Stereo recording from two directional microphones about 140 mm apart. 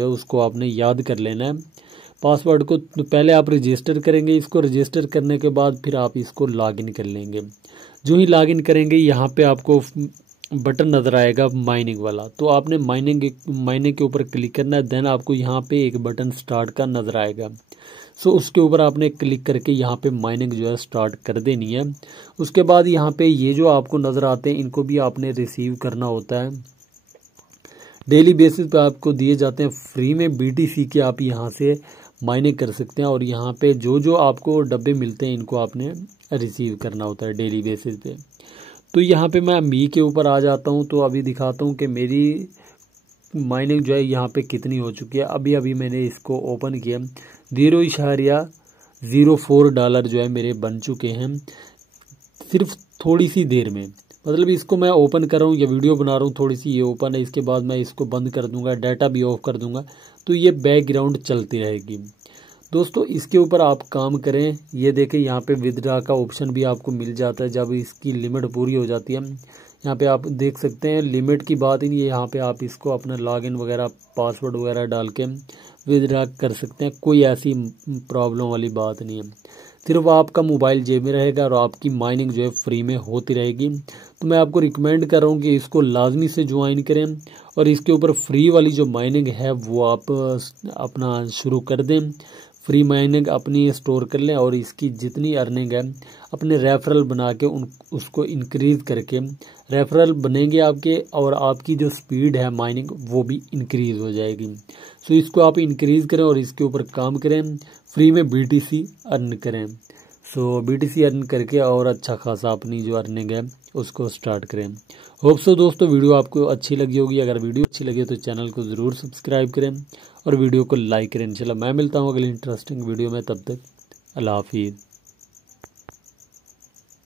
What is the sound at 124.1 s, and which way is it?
Cricket, 45° right (ahead or behind).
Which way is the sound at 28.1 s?
30° right (ahead or behind).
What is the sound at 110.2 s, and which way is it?
Speech, 15° right (ahead or behind).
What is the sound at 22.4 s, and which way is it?
Speech, 30° right (ahead or behind).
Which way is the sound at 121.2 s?
35° right (ahead or behind).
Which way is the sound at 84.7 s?
30° right (ahead or behind).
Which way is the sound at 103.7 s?
35° right (ahead or behind).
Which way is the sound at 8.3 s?
45° right (ahead or behind).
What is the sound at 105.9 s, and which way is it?
Speech, 35° right (ahead or behind).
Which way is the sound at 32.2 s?
35° right (ahead or behind).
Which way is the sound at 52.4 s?
30° right (ahead or behind).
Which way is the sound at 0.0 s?
30° right (ahead or behind).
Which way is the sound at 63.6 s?
30° right (ahead or behind).